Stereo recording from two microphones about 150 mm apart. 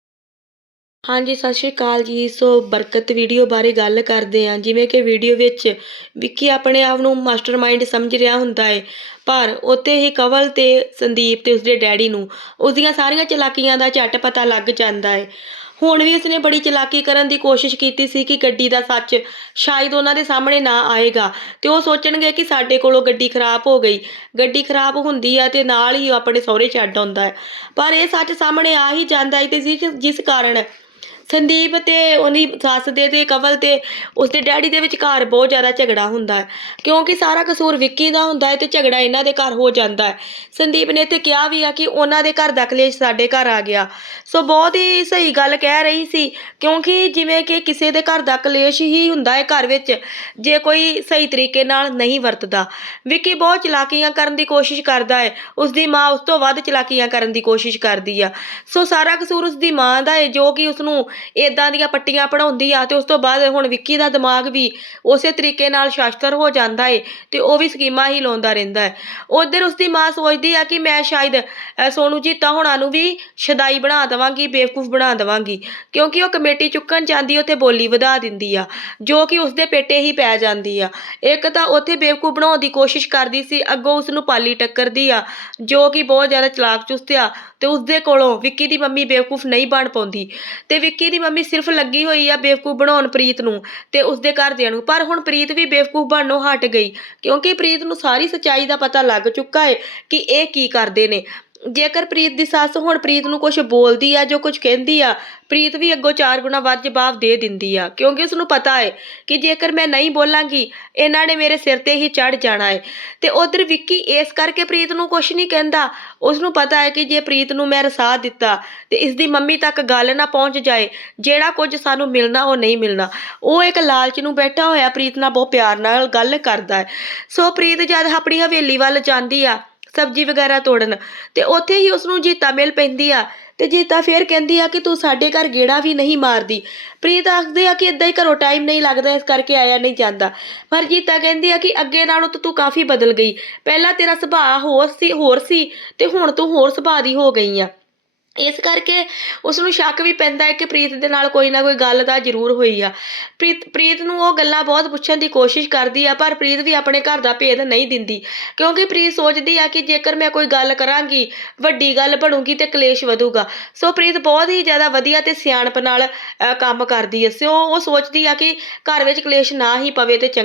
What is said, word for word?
ਹਾਂਜੀ, ਸਤਿ ਸ਼੍ਰੀ ਅਕਾਲ ਜੀ। ਸੋ ਬਰਕਤ ਵੀਡੀਓ ਬਾਰੇ ਗੱਲ ਕਰਦੇ ਹਾਂ। ਜਿਵੇਂ ਕਿ ਵੀਡੀਓ ਵਿੱਚ ਵਿੱਕੀ ਆਪਣੇ ਆਪ ਨੂੰ ਮਾਸਟਰਮਾਈਂਡ ਸਮਝ ਰਿਹਾ ਹੁੰਦਾ ਹੈ, ਪਰ ਉੱਥੇ ਹੀ ਕਵਲ ਤੇ ਸੰਦੀਪ ਤੇ ਉਸਦੇ ਡੈਡੀ ਨੂੰ ਉਸਦੀਆਂ ਸਾਰੀਆਂ ਚਲਾਕੀਆਂ ਦਾ ਝੱਟ ਪਤਾ ਲੱਗ ਜਾਂਦਾ ਹੈ। ਹੁਣ ਵੀ ਉਸਨੇ ਬੜੀ ਚਲਾਕੀ ਕਰਨ ਦੀ ਕੋਸ਼ਿਸ਼ ਕੀਤੀ ਸੀ ਕਿ ਗੱਡੀ ਦਾ ਸੱਚ ਸ਼ਾਇਦ ਉਹਨਾਂ ਦੇ ਸਾਹਮਣੇ ਨਾ ਆਏਗਾ ਤੇ ਉਹ ਸੋਚਣਗੇ ਕਿ ਸਾਡੇ ਕੋਲੋਂ ਗੱਡੀ ਖਰਾਬ ਹੋ ਗਈ। ਗੱਡੀ ਖਰਾਬ ਹੁੰਦੀ ਆ ਤੇ ਨਾਲ ਹੀ ਉਹ ਆਪਣੇ ਸਹੁਰੇ ਛੱਡ ਆਉਂਦਾ ਹੈ, ਪਰ ਇਹ ਸੱਚ ਸਾਹਮਣੇ ਆ ਹੀ ਜਾਂਦਾ ਹੈ ਤੇ ਜਿਸ ਜਿਸ ਕਾਰਨ ਸੰਦੀਪ ਤੇ ਉਹਦੀ ਸੱਸ ਦੇ ਤੇ ਕਵਲ ਤੇ ਉਸਦੇ ਡੈਡੀ ਦੇ ਵਿਚਕਾਰ ਬਹੁਤ ਜ਼ਿਆਦਾ ਝਗੜਾ ਹੁੰਦਾ ਹੈ, ਕਿਉਂਕਿ ਸਾਰਾ ਕਸੂਰ ਵਿੱਕੀ ਦਾ ਹੁੰਦਾ ਹੈ ਤੇ ਝਗੜਾ ਇਹਨਾਂ ਦੇ ਘਰ ਹੋ ਜਾਂਦਾ ਹੈ। ਸੰਦੀਪ ਨੇ ਇੱਥੇ ਕਿਹਾ ਵੀ ਆ ਕਿ ਉਹਨਾਂ ਦੇ ਘਰ ਦਾ ਕਲੇਸ਼ ਸਾਡੇ ਘਰ ਆ ਗਿਆ। ਸੋ ਬਹੁਤ ਹੀ ਸਹੀ ਗੱਲ ਕਹਿ ਰਹੀ ਸੀ, ਕਿਉਂਕਿ ਜਿਵੇਂ ਕਿ ਕਿਸੇ ਦੇ ਘਰ ਦਾ ਕਲੇਸ਼ ਹੀ ਹੁੰਦਾ ਹੈ ਘਰ ਵਿੱਚ, ਜੇ ਕੋਈ ਸਹੀ ਤਰੀਕੇ ਨਾਲ ਨਹੀਂ ਵਰਤਦਾ। ਵਿੱਕੀ ਬਹੁਤ ਚਲਾਕੀਆਂ ਕਰਨ ਦੀ ਕੋਸ਼ਿਸ਼ ਕਰਦਾ ਹੈ, ਉਸਦੀ ਮਾਂ ਉਸ ਤੋਂ ਵੱਧ ਚਲਾਕੀਆਂ ਕਰਨ ਦੀ ਕੋਸ਼ਿਸ਼ ਕਰਦੀ ਆ। ਸੋ ਸਾਰਾ ਕਸੂਰ ਉਸਦੀ ਮਾਂ ਦਾ ਹੈ, ਜੋ ਕਿ ਉਸਨੂੰ ਇੱਦਾਂ ਦੀਆਂ ਪੱਟੀਆਂ ਪੜ੍ਹਾਉਂਦੀ ਆ ਤੇ ਉਸ ਤੋਂ ਬਾਅਦ ਹੁਣ ਵਿੱਕੀ ਦਾ ਦਿਮਾਗ ਵੀ ਉਸੇ ਤਰੀਕੇ ਨਾਲ ਸ਼ਾਸਤਰ ਹੋ ਜਾਂਦਾ ਹੈ ਤੇ ਉਹ ਵੀ ਸਕੀਮਾਂ ਹੀ ਲਾਉਂਦਾ ਰਹਿੰਦਾ ਹੈ। ਉੱਧਰ ਉਸਦੀ ਮਾਂ ਸੋਚਦੀ ਆ ਕਿ ਮੈਂ ਸ਼ਾਇਦ ਸੋਨੂ ਜੀਤਾ ਹੋਣਾ ਨੂੰ ਵੀ ਸ਼ਦਾਈ ਬਣਾ ਦੇਵਾਂਗੀ, ਬੇਵਕੂਫ ਬਣਾ ਦੇਵਾਂਗੀ, ਕਿਉਂਕਿ ਉਹ ਕਮੇਟੀ ਚੁੱਕਣ ਜਾਂਦੀ ਉੱਥੇ ਬੋਲੀ ਵਧਾ ਦਿੰਦੀ ਆ, ਜੋ ਕਿ ਉਸਦੇ ਪੇਟੇ ਹੀ ਪੈ ਜਾਂਦੀ ਆ। ਇੱਕ ਤਾਂ ਉੱਥੇ ਬੇਵਕੂਫ ਬਣਾਉਣ ਦੀ ਕੋਸ਼ਿਸ਼ ਕਰਦੀ ਸੀ, ਅੱਗੋਂ ਉਸਨੂੰ ਪਾਲੀ ਟੱਕਰਦੀ ਆ ਜੋ ਕਿ ਬਹੁਤ ਜ਼ਿਆਦਾ ਚਲਾਕ ਚੁਸਤ ਆ ਤੇ ਉਸਦੇ ਕੋਲੋਂ ਵਿੱਕੀ ਦੀ ਮੰਮੀ ਬੇਵਕੂਫ ਨਹੀਂ ਬਣ ਪਾਉਂਦੀ ਤੇ ਵਿੱਕੀ ਦੀ ਮੰਮੀ ਸਿਰਫ ਲੱਗੀ ਹੋਈ ਆ ਬੇਵਕੂਫ ਬਣਾਉਣ ਪ੍ਰੀਤ ਨੂੰ ਤੇ ਉਸਦੇ ਘਰਦਿਆਂ ਨੂੰ। ਪਰ ਹੁਣ ਪ੍ਰੀਤ ਵੀ ਬੇਵਕੂਫ ਬਣਨੋਂ ਹਟ ਗਈ, ਕਿਉਂਕਿ ਪ੍ਰੀਤ ਨੂੰ ਸਾਰੀ ਸੱਚਾਈ ਦਾ ਪਤਾ ਲੱਗ ਚੁੱਕਾ ਹੈ ਕਿ ਇਹ ਕੀ ਕਰਦੇ ਨੇ। ਜੇਕਰ ਪ੍ਰੀਤ ਦੀ ਸੱਸ ਹੁਣ ਪ੍ਰੀਤ ਨੂੰ ਕੁਛ ਬੋਲਦੀ ਆ, ਜੋ ਕੁਛ ਕਹਿੰਦੀ ਆ, ਪ੍ਰੀਤ ਵੀ ਅੱਗੋਂ ਚਾਰ ਗੁਣਾ ਵੱਧ ਜਵਾਬ ਦੇ ਦਿੰਦੀ ਆ, ਕਿਉਂਕਿ ਉਸਨੂੰ ਪਤਾ ਹੈ ਕਿ ਜੇਕਰ ਮੈਂ ਨਹੀਂ ਬੋਲਾਂਗੀ ਇਹਨਾਂ ਨੇ ਮੇਰੇ ਸਿਰ ਤੇ ਹੀ ਚੜ੍ਹ ਜਾਣਾ ਹੈ। ਤੇ ਉਧਰ ਵਿੱਕੀ ਇਸ ਕਰਕੇ ਪ੍ਰੀਤ ਨੂੰ ਕੁਛ ਨਹੀਂ ਕਹਿੰਦਾ, ਉਸਨੂੰ ਪਤਾ ਹੈ ਕਿ ਜੇ ਪ੍ਰੀਤ ਨੂੰ ਮੈਂ ਰਸਾ ਦਿੱਤਾ ਤੇ ਇਸਦੀ ਮੰਮੀ ਤੱਕ ਗੱਲ ਨਾ ਪਹੁੰਚ ਜਾਏ, ਜਿਹੜਾ ਕੁਝ ਸਾਨੂੰ ਮਿਲਣਾ ਉਹ ਨਹੀਂ ਮਿਲਣਾ। ਉਹ ਇੱਕ ਲਾਲਚ ਨੂੰ ਬੈਠਾ ਹੋਇਆ ਪ੍ਰੀਤ ਨਾਲ ਬਹੁਤ ਪਿਆਰ ਨਾਲ ਗੱਲ ਕਰਦਾ ਹੈ। ਸੋ ਪ੍ਰੀਤ ਜਦ ਆਪਣੀ ਹਵੇਲੀ ਵੱਲ ਜਾਂਦੀ ਆ ਸਬਜ਼ੀ ਵਗੈਰਾ ਤੋੜਨ ਤੇ ਉੱਥੇ ਹੀ ਉਸਨੂੰ ਜੀਤਾ ਮਿਲ ਪੈਂਦੀ ਆ ਤੇ ਜੀਤਾ ਫਿਰ ਕਹਿੰਦੀ ਆ ਕਿ ਤੂੰ ਸਾਡੇ ਘਰ ਗੇੜਾ ਵੀ ਨਹੀਂ ਮਾਰਦੀ। ਪ੍ਰੀਤ ਆਖਦੀ ਆ ਕਿ ਇੱਦਾਂ ਹੀ ਘਰੋਂ ਟਾਈਮ ਨਹੀਂ ਲੱਗਦਾ, ਇਸ ਕਰਕੇ ਆਇਆ ਨਹੀਂ ਜਾਂਦਾ। ਪਰ ਜੀਤਾ ਕਹਿੰਦੀ ਆ ਕਿ ਅੱਗੇ ਨਾਲੋਂ ਤਾਂ ਤੂੰ ਕਾਫੀ ਬਦਲ ਗਈ, ਪਹਿਲਾਂ ਤੇਰਾ ਸੁਭਾਅ ਹੋਰ ਸੀ ਹੋਰ ਸੀ ਤੇ ਹੁਣ ਤੂੰ ਹੋਰ ਸੁਭਾਅ ਦੀ ਹੋ ਗਈ ਆ। ਇਸ ਕਰਕੇ ਉਸਨੂੰ ਸ਼ੱਕ ਵੀ ਪੈਂਦਾ ਹੈ ਕਿ ਪ੍ਰੀਤ ਦੇ ਨਾਲ ਕੋਈ ਨਾ ਕੋਈ ਗੱਲ ਤਾਂ ਜ਼ਰੂਰ ਹੋਈ ਆ। ਪ੍ਰੀਤ ਪ੍ਰੀਤ ਨੂੰ ਉਹ ਗੱਲਾਂ ਬਹੁਤ ਪੁੱਛਣ ਦੀ ਕੋਸ਼ਿਸ਼ ਕਰਦੀ ਆ, ਪਰ ਪ੍ਰੀਤ ਵੀ ਆਪਣੇ ਘਰ ਦਾ ਭੇਦ ਨਹੀਂ ਦਿੰਦੀ, ਕਿਉਂਕਿ ਪ੍ਰੀਤ ਸੋਚਦੀ ਆ ਕਿ ਜੇਕਰ ਮੈਂ ਕੋਈ ਗੱਲ ਕਰਾਂਗੀ ਵੱਡੀ ਗੱਲ ਬਣੂਗੀ ਤੇ ਕਲੇਸ਼ ਵਧੂਗਾ। ਸੋ ਪ੍ਰੀਤ ਬਹੁਤ ਹੀ ਜ਼ਿਆਦਾ ਵਧੀਆ ਤੇ ਸਿਆਣਪ ਨਾਲ ਕੰਮ ਕਰਦੀ ਹੈ। ਸੋ ਉਹ ਸੋਚਦੀ ਆ ਕਿ ਘਰ ਵਿੱਚ ਕਲੇਸ਼ ਨਾ ਹੀ ਪਵੇ ਤੇ ਚੰਗਾ।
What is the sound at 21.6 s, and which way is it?
A woman's voice, 40° right (ahead or behind).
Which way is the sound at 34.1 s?
35° right (ahead or behind).